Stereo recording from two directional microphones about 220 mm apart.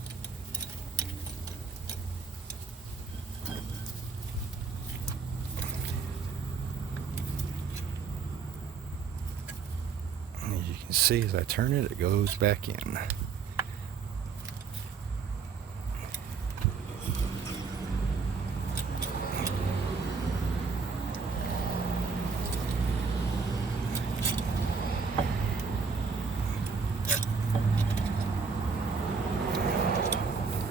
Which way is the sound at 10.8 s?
45° right (ahead or behind).